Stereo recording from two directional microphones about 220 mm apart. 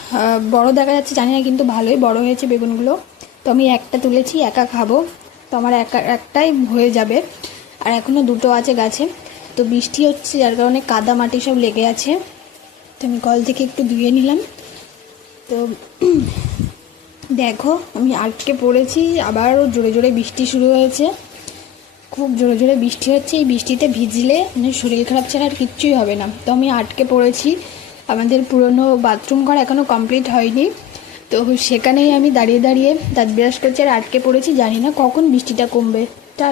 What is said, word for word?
বড় দেখা যাচ্ছে জানি না, কিন্তু ভালোই বড় হয়েছে বেগুনগুলো। তো আমি একটা তুলেছি, একা খাবো, তো আমার একা একটাই হয়ে যাবে। আর এখনও দুটো আছে গাছে। তো বৃষ্টি হচ্ছে যার কারণে কাদা মাটি সব লেগে আছে। তো আমি কল থেকে একটু ধুয়ে নিলাম। তো দেখো আমি আটকে পড়েছি, আবারও জোরে জোরে বৃষ্টি শুরু হয়েছে, খুব জোরে জোরে বৃষ্টি হচ্ছে। এই বৃষ্টিতে ভিজলে মানে শরীর খারাপ ছাড়া আর কিচ্ছুই হবে না। তো আমি আটকে পড়েছি, আমাদের পুরনো বাথরুম ঘর এখনও কমপ্লিট হয়নি, তো সেখানেই আমি দাঁড়িয়ে দাঁড়িয়ে দাঁত ব্রাশ করছি আর আটকে পড়েছি। জানি না কখন বৃষ্টিটা কমবে।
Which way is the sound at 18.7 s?
30° left (ahead or behind).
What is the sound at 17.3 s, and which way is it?
Speech, 30° left (ahead or behind).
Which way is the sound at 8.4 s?
30° left (ahead or behind).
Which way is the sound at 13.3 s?
30° left (ahead or behind).